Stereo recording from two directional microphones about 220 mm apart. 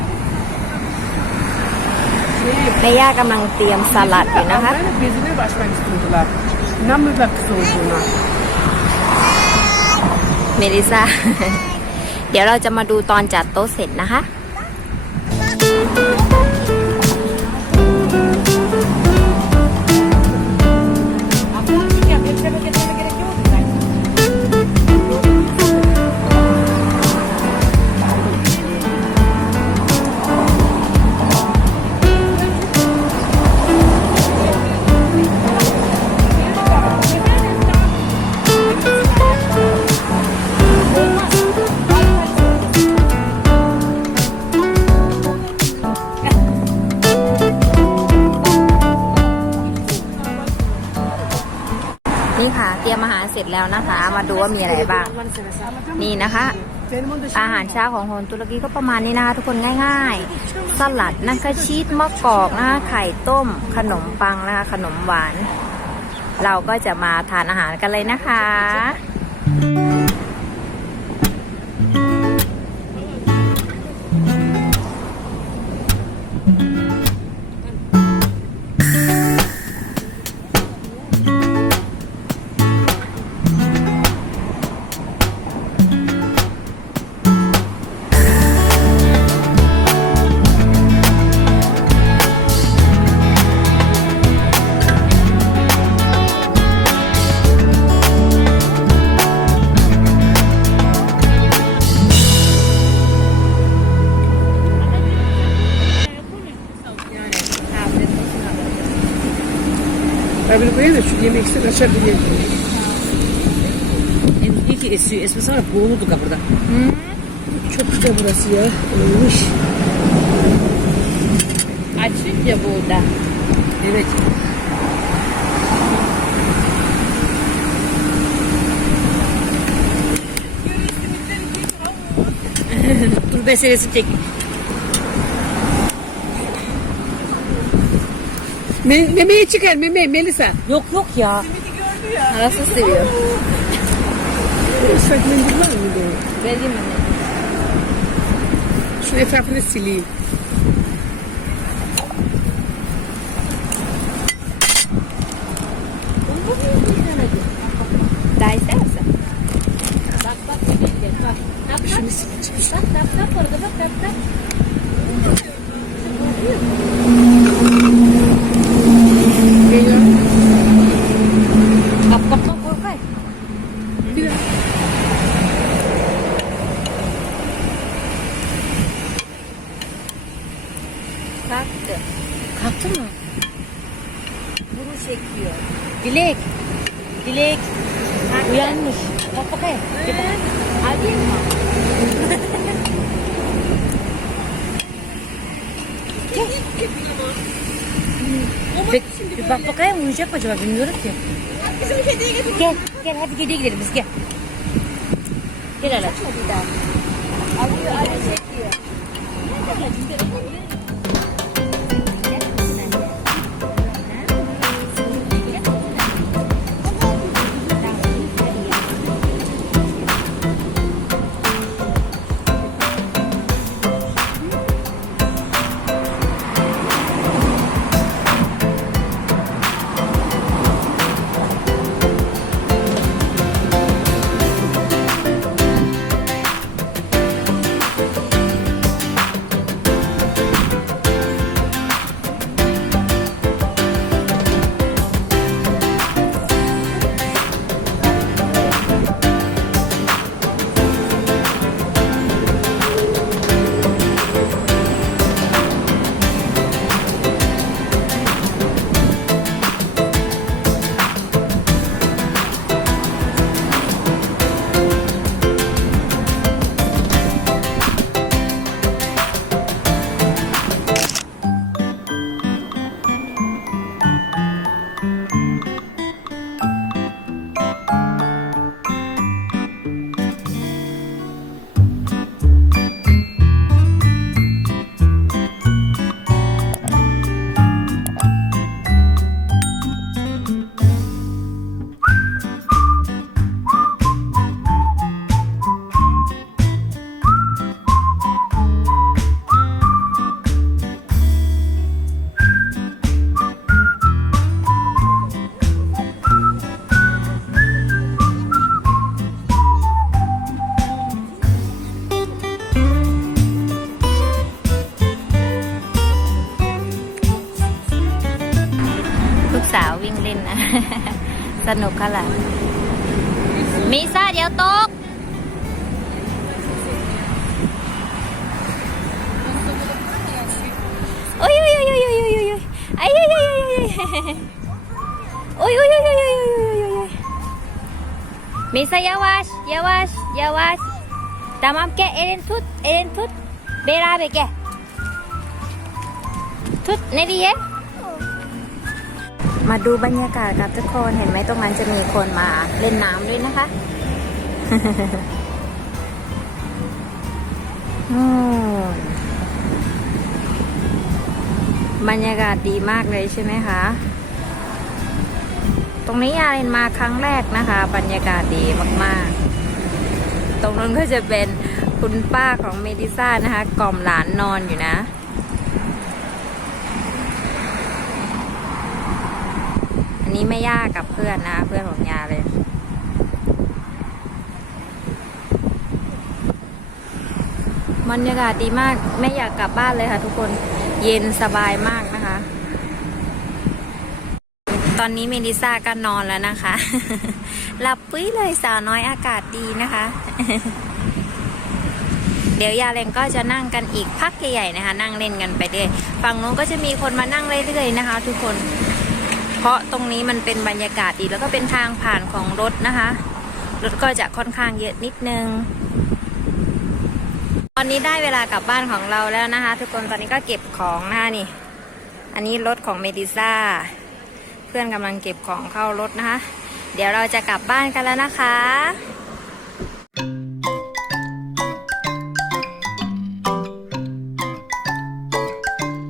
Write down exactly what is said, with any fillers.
แม่ย่ากำลังเตรียมสลัดอยู่นะคะเมลิซาเดี๋ยวเราจะมาดูตอนจัดโต๊ะเสร็จนะคะนี่ค่ะเตรียมอาหารเสร็จแล้วนะคะมาดูว่ามีอะไรบ้างนี่นะคะอาหารเช้าของคนตุรกีก็ประมาณนี้นะคะทุกคนง่ายๆสลัดนะคะชีสมะกอกนะคะไข่ต้มขนมปังนะคะขนมหวานเราก็จะมาทานอาหารกันเลยนะคะBen bunu koyayım da şu yemek istedim aşağı bir yemek. İyi ki esiyor. Esmesi var ya boğulurduk ha burada. Hmm. Çok güzel burası ya. Olmuş. Açlık ya burada. Evet. Dur meselesi çek. Me memeyi çıkar meme Melisa. Yok yok ya. Simidi gördü ya. Nasıl seviyor? Islak mendil var mı diyor? Vereyim mi? Şunu etrafını sileyim. Daha ister misin? Bak bak bebeğim bak. Bak şunu sileceğim. Bak bak bak orada bak bak bak. Bak bak bak korkay. Bir daha. Kalktı. Kalktı mı? Bunu çekiyor. Dilek. Dilek. Kalktı. Uyanmış. Bak bakayım. Evet. Hadi mi? Bek, bir bak bakayım uyuyacak mı acaba bilmiyorum ki. Bizim kediye götürelim. Gel gel hadi kediye gidelim biz gel. Gel hala. Alıyor alıyor çekiyor. สาววิ่งเล่นนะ สนุกค่ะล่ะมิซ่าเดี๋ยวตกโอ้ยโอ้ยโอ้ยโอ้ยโอ้ยโอ้ยไอ้โอ้ยโอ้ยโอ้ยโอ้ยโอ้ยโอ้ยโอ้ยโอ้ยโอ้ยมิซ่ายาวาชยาวาชยาวาชตามแกเอเลนทุดเอเลนทุดเบราเบแกทุดเนดีเฮมาดูบรรยากาศกับทุกคนเห็นไหมตรงนั้นจะมีคนมาเล่นน้ำด้วยนะคะ บรรยากาศดีมากเลยใช่ไหมคะตรงนี้ยาเรนมาครั้งแรกนะคะบรรยากาศดีมากๆตรงนั้นก็จะเป็นคุณป้าของเมดิซ่านะคะกล่อมหลานนอนอยู่นะนี้ไม่ยากกับเพื่อนนะเพื่อนของยาเลยบรรยากาศดีมากไม่อยากกลับบ้านเลยค่ะทุกคนเย็นสบายมากนะคะตอนนี้เมลิซ่าก็นอนแล้วนะคะ หลับปุ้ยเลยสาวน้อยอากาศดีนะคะ เดี๋ยวยาเลงก็จะนั่งกันอีกพักใหญ่ๆนะคะนั่งเล่นกันไปเรื่อยฝั่งนู้นก็จะมีคนมานั่งเรื่อยๆนะคะทุกคนเพราะตรงนี้มันเป็นบรรยากาศดีแล้วก็เป็นทางผ่านของรถนะคะรถก็จะค่อนข้างเยอะนิดนึงตอนนี้ได้เวลากลับบ้านของเราแล้วนะคะทุกคนตอนนี้ก็เก็บของนะคะนี่อันนี้รถของเมดิซ่าเพื่อนกำลังเก็บของเข้ารถนะคะเดี๋ยวเราจะกลับบ้านกันแล้วนะคะ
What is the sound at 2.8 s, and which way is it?
A woman's voice, 10° right (ahead or behind).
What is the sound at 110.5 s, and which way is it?
Vehicle, 50° right (ahead or behind).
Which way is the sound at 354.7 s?
10° left (ahead or behind).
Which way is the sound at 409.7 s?
5° right (ahead or behind).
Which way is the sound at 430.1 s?
Centre (ahead or behind).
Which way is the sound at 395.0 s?
Centre (ahead or behind).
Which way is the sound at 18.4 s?
Centre (ahead or behind).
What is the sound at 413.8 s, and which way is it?
Speech, 5° right (ahead or behind).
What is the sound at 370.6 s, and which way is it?
Speech, centre (ahead or behind).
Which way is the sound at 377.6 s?
50° right (ahead or behind).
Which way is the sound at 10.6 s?
Centre (ahead or behind).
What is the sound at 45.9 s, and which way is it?
Music, centre (ahead or behind).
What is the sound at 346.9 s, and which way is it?
A woman's voice, 5° right (ahead or behind).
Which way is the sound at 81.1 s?
Centre (ahead or behind).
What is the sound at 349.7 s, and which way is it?
Speech, 10° left (ahead or behind).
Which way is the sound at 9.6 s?
15° left (ahead or behind).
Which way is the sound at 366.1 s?
5° left (ahead or behind).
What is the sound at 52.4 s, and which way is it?
A woman's voice, 15° left (ahead or behind).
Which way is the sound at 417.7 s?
5° left (ahead or behind).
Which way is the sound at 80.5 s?
Centre (ahead or behind).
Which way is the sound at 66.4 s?
10° left (ahead or behind).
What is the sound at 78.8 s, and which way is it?
Music, centre (ahead or behind).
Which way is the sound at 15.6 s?
Centre (ahead or behind).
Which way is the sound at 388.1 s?
5° right (ahead or behind).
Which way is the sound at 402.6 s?
5° left (ahead or behind).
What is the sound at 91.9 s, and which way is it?
Music, centre (ahead or behind).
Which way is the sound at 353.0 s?
15° left (ahead or behind).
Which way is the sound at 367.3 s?
5° left (ahead or behind).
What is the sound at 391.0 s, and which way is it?
Speech, centre (ahead or behind).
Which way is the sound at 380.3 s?
Centre (ahead or behind).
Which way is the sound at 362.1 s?
5° left (ahead or behind).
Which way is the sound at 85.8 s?
Centre (ahead or behind).